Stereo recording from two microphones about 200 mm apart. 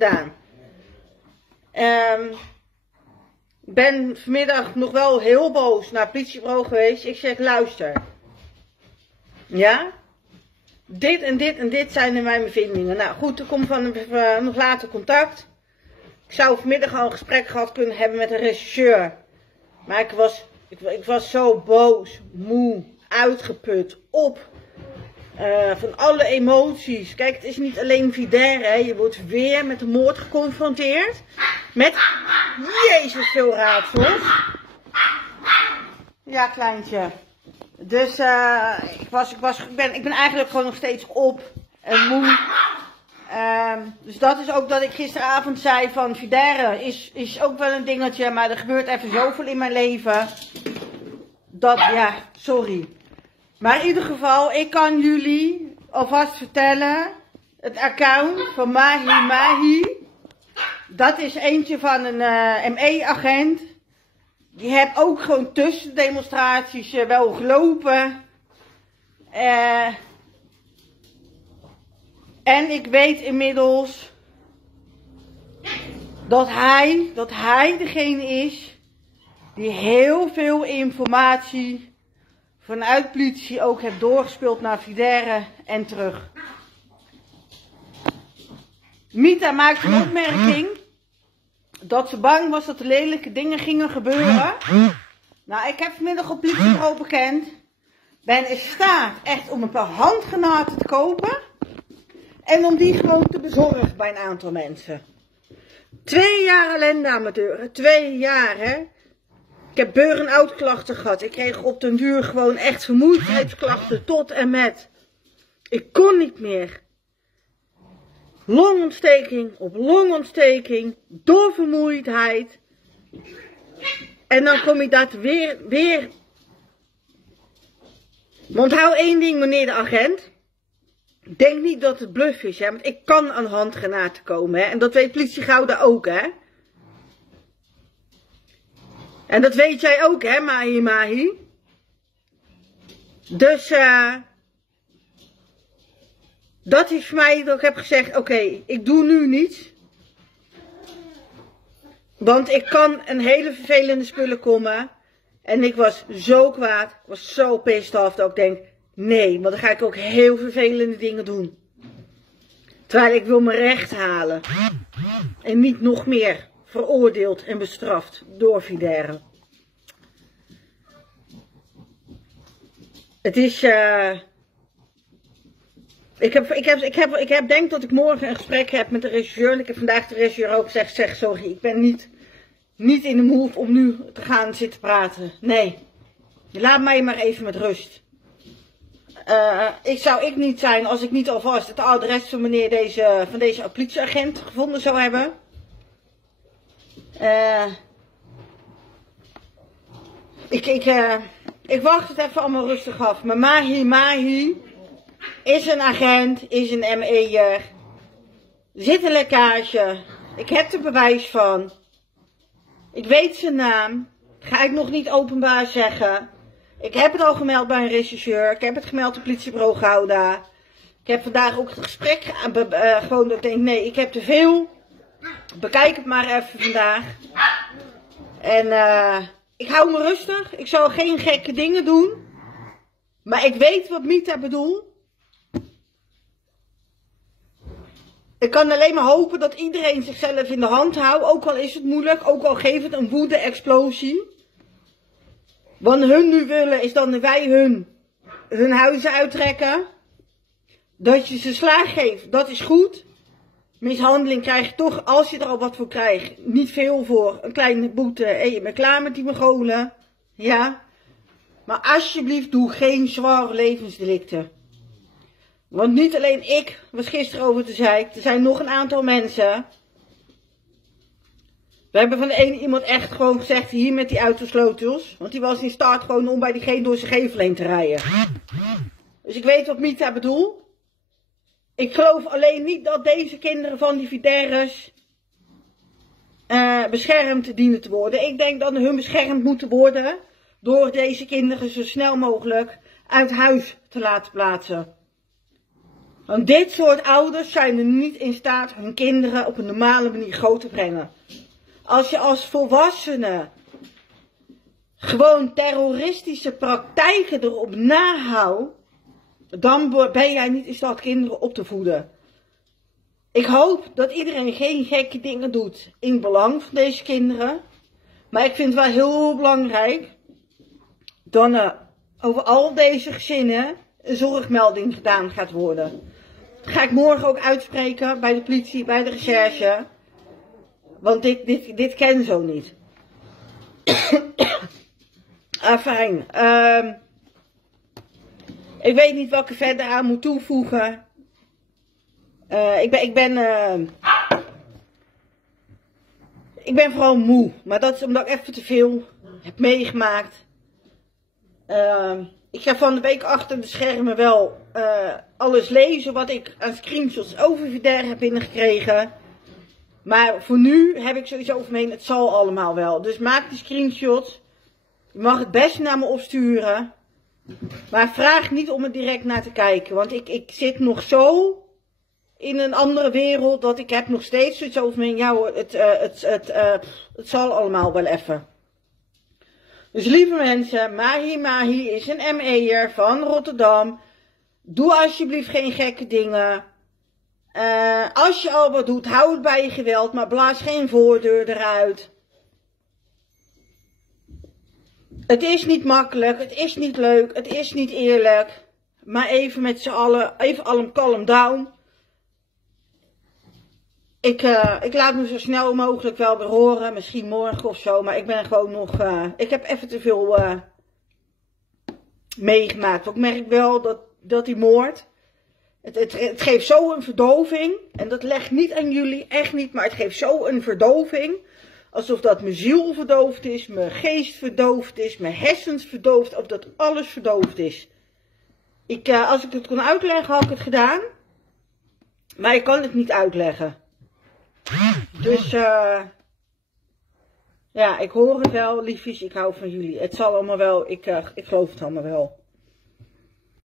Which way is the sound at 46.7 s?
Centre (ahead or behind).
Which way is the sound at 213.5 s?
5° right (ahead or behind).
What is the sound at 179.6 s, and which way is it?
Speech, centre (ahead or behind).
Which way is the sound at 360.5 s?
10° right (ahead or behind).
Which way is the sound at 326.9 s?
10° right (ahead or behind).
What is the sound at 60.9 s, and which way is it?
A woman's voice, 5° right (ahead or behind).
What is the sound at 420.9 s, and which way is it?
Speech, centre (ahead or behind).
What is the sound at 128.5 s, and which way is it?
Speech, 5° right (ahead or behind).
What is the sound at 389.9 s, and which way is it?
Speech, 10° right (ahead or behind).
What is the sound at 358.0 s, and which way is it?
A man's voice, 5° right (ahead or behind).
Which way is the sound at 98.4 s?
15° right (ahead or behind).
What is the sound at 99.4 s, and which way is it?
A woman's voice, 15° right (ahead or behind).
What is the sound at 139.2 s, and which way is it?
Speech, centre (ahead or behind).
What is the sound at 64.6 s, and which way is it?
A woman's voice, centre (ahead or behind).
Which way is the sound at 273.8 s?
10° right (ahead or behind).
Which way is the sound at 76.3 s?
Centre (ahead or behind).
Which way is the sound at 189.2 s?
Centre (ahead or behind).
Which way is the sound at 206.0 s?
5° right (ahead or behind).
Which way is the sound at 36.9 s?
5° left (ahead or behind).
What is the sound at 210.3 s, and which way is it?
A woman's voice, 5° right (ahead or behind).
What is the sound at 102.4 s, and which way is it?
A woman's voice, 15° right (ahead or behind).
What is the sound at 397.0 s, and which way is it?
A man's voice, 10° right (ahead or behind).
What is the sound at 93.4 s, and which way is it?
Speech, 5° right (ahead or behind).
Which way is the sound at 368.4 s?
10° right (ahead or behind).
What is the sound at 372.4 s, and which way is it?
Speech, 10° right (ahead or behind).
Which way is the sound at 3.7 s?
5° right (ahead or behind).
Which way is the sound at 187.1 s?
5° right (ahead or behind).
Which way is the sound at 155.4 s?
Centre (ahead or behind).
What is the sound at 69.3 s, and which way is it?
A woman's voice, 5° right (ahead or behind).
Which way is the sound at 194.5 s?
55° left (ahead or behind).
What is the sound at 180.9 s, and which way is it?
Speech, 55° left (ahead or behind).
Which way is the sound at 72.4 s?
5° right (ahead or behind).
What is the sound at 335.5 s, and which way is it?
A woman's voice, 5° right (ahead or behind).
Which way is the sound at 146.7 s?
5° right (ahead or behind).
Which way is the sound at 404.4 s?
10° right (ahead or behind).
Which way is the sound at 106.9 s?
5° right (ahead or behind).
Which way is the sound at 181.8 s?
10° right (ahead or behind).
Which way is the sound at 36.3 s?
20° left (ahead or behind).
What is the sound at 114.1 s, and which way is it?
Speech, 5° left (ahead or behind).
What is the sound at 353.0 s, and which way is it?
A man's voice, centre (ahead or behind).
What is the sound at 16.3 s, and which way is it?
A man's voice, 55° left (ahead or behind).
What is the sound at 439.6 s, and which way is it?
Speech, 5° right (ahead or behind).